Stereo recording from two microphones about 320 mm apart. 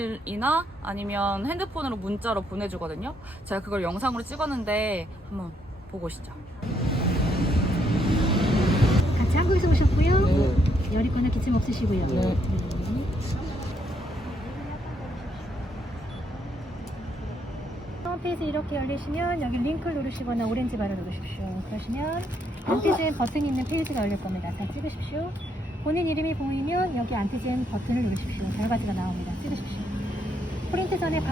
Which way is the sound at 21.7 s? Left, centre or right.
Centre.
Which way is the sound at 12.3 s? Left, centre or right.
Centre.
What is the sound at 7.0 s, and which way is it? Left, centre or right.
Vehicle, left.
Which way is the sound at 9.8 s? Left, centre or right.
Centre.